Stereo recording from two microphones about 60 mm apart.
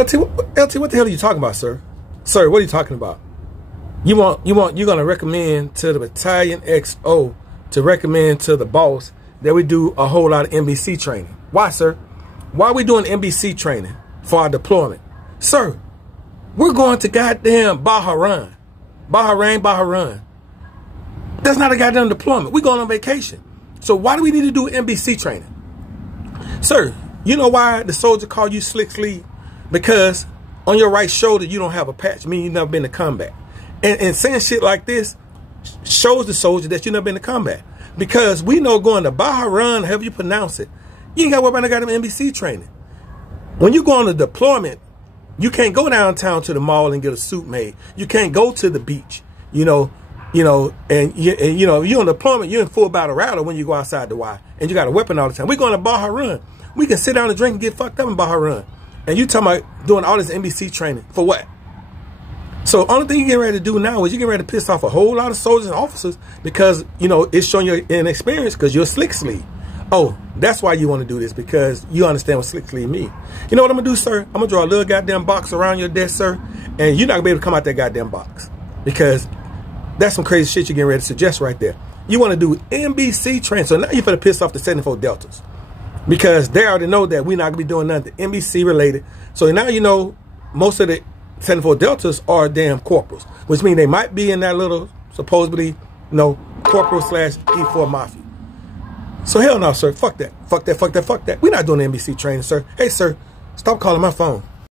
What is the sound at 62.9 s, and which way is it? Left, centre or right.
Speech, right.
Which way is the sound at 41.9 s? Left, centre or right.
Right.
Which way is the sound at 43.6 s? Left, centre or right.
Right.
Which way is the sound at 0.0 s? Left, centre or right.
Right.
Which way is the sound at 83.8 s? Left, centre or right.
Right.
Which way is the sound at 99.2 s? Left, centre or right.
Right.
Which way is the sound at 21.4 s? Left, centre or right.
Right.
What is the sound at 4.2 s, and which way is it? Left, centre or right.
A man's voice, right.